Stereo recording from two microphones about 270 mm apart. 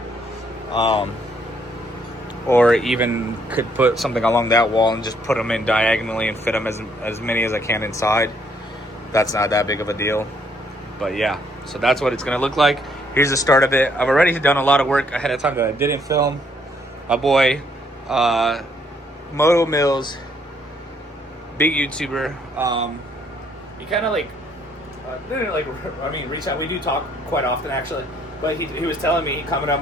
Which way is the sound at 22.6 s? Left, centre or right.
Centre.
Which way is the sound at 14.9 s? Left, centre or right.
Centre.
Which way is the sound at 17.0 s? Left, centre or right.
Centre.